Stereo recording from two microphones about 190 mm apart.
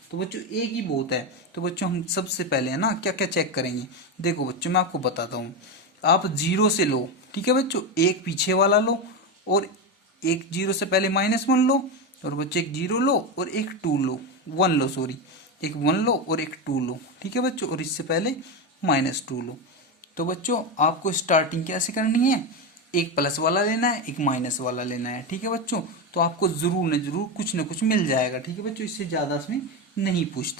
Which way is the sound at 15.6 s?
60° left (ahead or behind).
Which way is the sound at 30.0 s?
50° left (ahead or behind).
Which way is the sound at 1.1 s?
60° left (ahead or behind).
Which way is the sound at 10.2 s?
60° left (ahead or behind).